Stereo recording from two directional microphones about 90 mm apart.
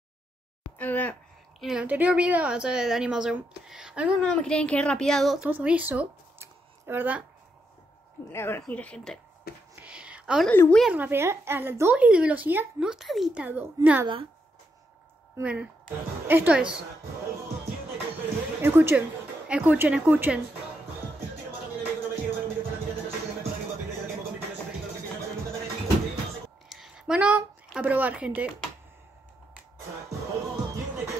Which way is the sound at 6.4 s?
20° right (ahead or behind).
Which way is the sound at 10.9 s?
20° right (ahead or behind).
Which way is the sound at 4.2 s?
10° left (ahead or behind).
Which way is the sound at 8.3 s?
30° left (ahead or behind).